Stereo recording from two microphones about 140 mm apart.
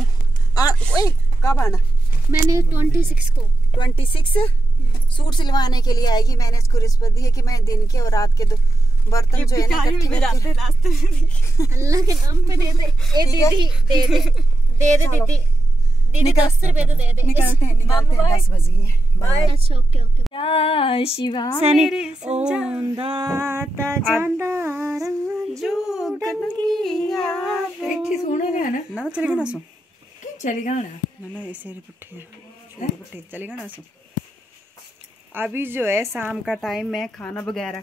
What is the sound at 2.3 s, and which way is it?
Speech, 20° right (ahead or behind).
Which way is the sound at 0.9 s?
25° left (ahead or behind).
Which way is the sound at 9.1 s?
15° left (ahead or behind).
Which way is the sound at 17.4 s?
20° left (ahead or behind).